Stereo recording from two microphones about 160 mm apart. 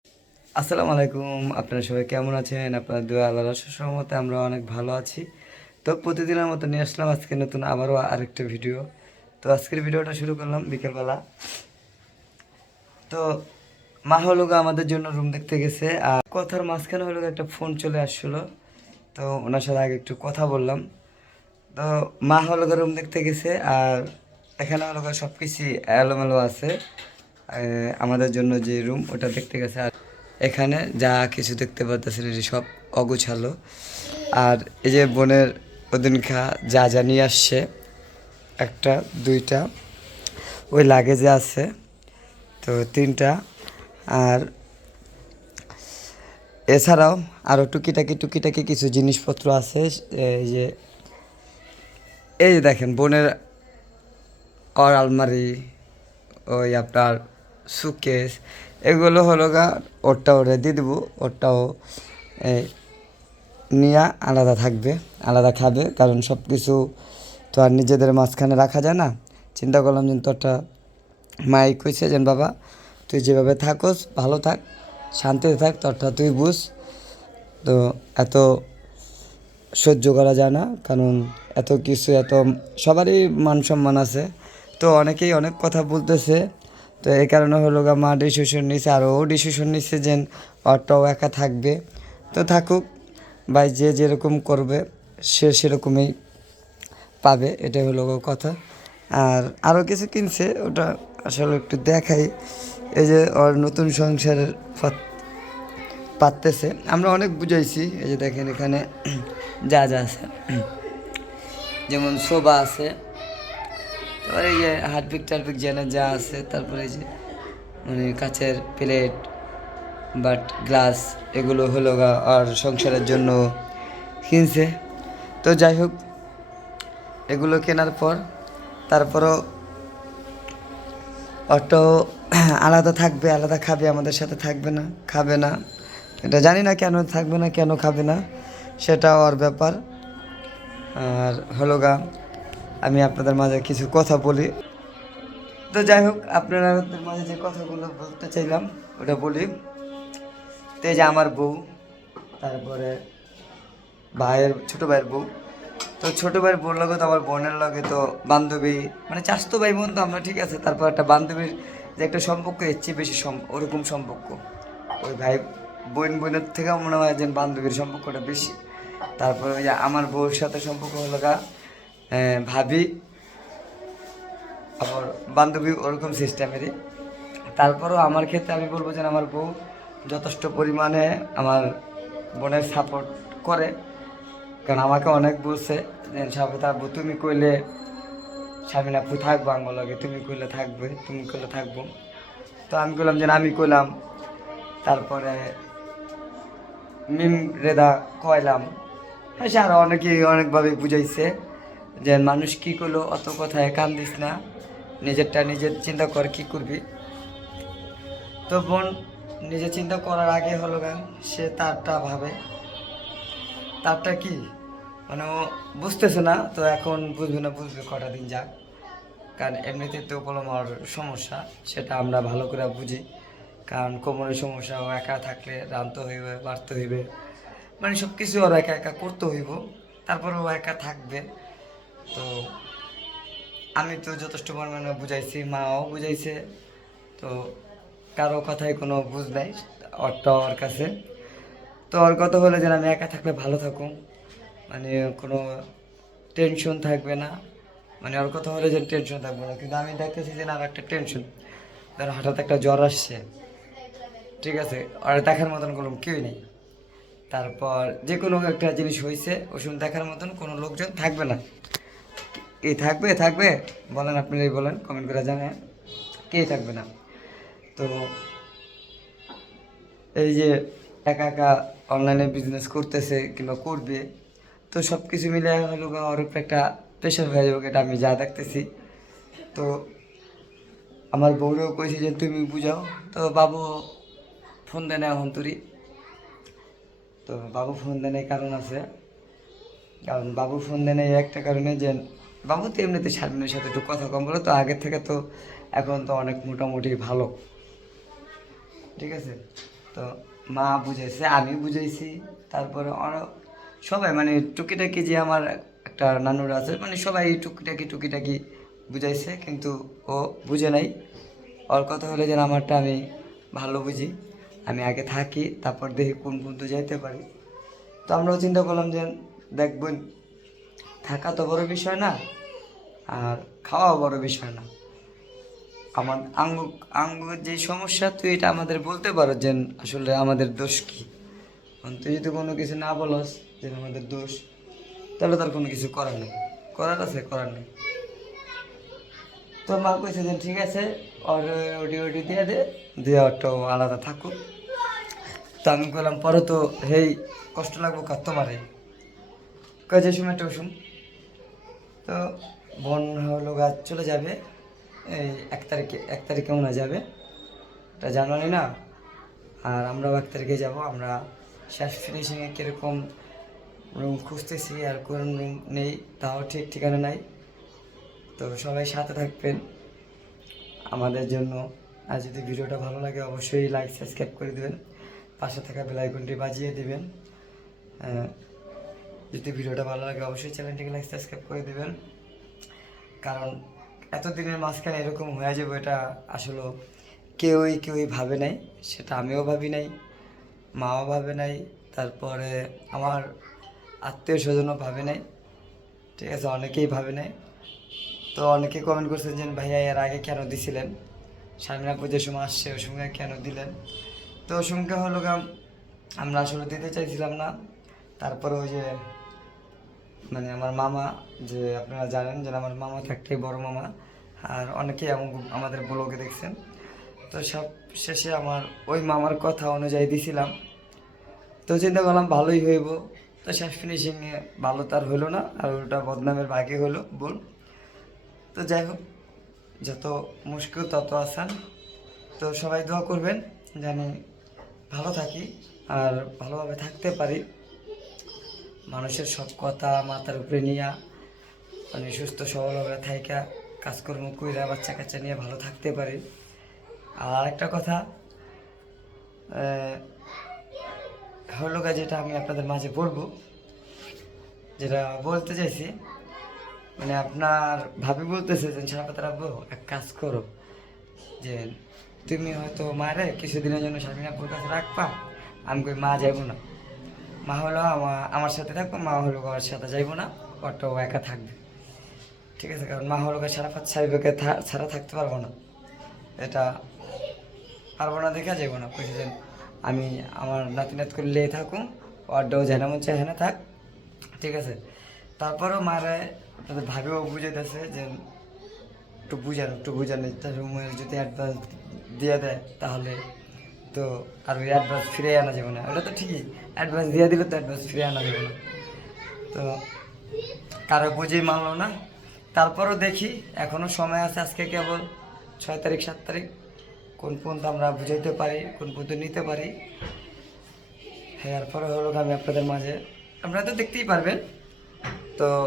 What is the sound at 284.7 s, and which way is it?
A man's voice, 10° right (ahead or behind).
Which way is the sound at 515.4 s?
10° right (ahead or behind).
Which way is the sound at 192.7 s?
10° right (ahead or behind).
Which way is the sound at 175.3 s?
10° right (ahead or behind).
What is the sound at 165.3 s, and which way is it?
A man's voice, 15° right (ahead or behind).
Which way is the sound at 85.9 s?
30° right (ahead or behind).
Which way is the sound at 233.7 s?
5° right (ahead or behind).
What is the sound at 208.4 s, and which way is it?
A man's voice, 5° right (ahead or behind).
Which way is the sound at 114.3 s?
5° right (ahead or behind).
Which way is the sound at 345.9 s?
10° right (ahead or behind).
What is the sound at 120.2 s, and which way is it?
A man's voice, centre (ahead or behind).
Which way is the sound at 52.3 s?
10° left (ahead or behind).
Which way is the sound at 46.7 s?
Centre (ahead or behind).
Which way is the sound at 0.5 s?
10° right (ahead or behind).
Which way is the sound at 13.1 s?
15° right (ahead or behind).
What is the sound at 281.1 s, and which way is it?
Speech, 15° right (ahead or behind).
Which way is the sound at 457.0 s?
10° right (ahead or behind).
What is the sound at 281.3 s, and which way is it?
A man's voice, 15° right (ahead or behind).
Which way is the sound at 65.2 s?
35° right (ahead or behind).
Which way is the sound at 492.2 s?
10° right (ahead or behind).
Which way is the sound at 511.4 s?
10° right (ahead or behind).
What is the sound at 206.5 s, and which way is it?
Speech, 20° right (ahead or behind).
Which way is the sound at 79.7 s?
35° right (ahead or behind).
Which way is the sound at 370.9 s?
15° right (ahead or behind).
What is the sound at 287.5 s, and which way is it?
A man's voice, 15° right (ahead or behind).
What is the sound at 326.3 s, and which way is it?
Speech, 15° right (ahead or behind).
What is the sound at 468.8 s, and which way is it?
A man's voice, 5° right (ahead or behind).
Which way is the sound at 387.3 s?
Centre (ahead or behind).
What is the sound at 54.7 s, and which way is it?
A man's voice, 10° left (ahead or behind).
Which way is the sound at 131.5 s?
5° left (ahead or behind).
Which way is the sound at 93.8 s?
10° right (ahead or behind).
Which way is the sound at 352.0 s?
10° right (ahead or behind).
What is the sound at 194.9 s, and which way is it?
A man's voice, 10° right (ahead or behind).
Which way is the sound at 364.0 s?
15° right (ahead or behind).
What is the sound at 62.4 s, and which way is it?
A man's voice, 10° right (ahead or behind).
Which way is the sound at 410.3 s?
5° right (ahead or behind).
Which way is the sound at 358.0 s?
15° right (ahead or behind).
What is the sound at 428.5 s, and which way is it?
A man's voice, 15° right (ahead or behind).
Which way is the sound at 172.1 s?
10° right (ahead or behind).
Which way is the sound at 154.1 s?
15° right (ahead or behind).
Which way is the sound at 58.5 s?
15° right (ahead or behind).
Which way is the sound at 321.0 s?
15° right (ahead or behind).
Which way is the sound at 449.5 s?
10° right (ahead or behind).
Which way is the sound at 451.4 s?
10° right (ahead or behind).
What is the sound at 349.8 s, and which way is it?
Speech, 10° right (ahead or behind).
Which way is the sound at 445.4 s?
10° right (ahead or behind).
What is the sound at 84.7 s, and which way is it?
A man's voice, 10° right (ahead or behind).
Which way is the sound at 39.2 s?
25° right (ahead or behind).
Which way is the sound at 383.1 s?
15° right (ahead or behind).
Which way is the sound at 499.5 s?
10° right (ahead or behind).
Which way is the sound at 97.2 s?
25° right (ahead or behind).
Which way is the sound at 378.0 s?
20° right (ahead or behind).